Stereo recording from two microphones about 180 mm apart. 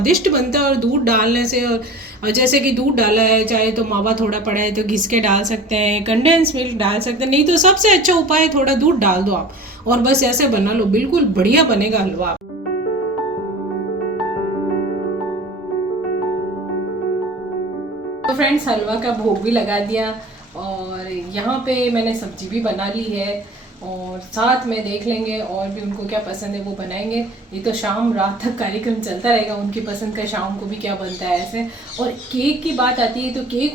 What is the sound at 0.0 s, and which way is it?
A woman's voice, 55° right (ahead or behind).